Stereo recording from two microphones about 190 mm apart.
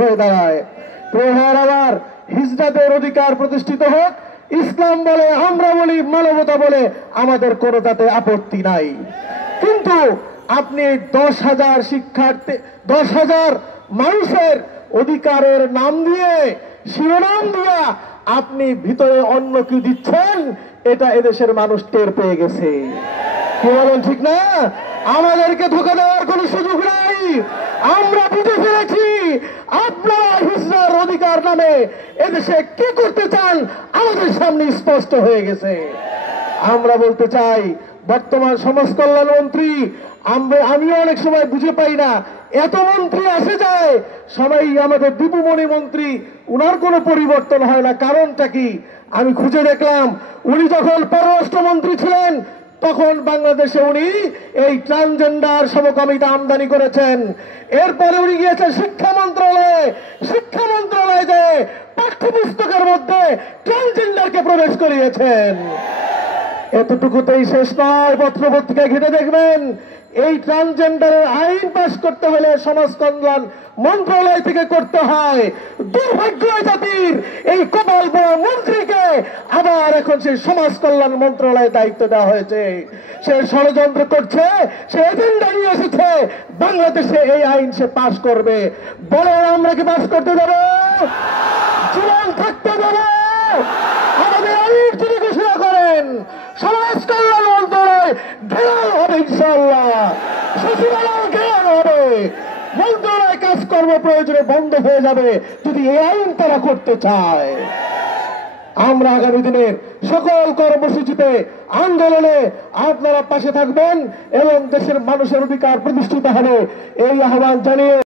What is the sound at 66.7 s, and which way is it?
A man's voice, 40° left (ahead or behind).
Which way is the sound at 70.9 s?
40° left (ahead or behind).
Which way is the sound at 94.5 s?
40° left (ahead or behind).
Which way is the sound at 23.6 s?
35° left (ahead or behind).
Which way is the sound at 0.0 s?
35° left (ahead or behind).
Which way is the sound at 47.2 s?
40° left (ahead or behind).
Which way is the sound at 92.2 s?
40° left (ahead or behind).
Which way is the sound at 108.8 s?
40° left (ahead or behind).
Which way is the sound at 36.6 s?
40° left (ahead or behind).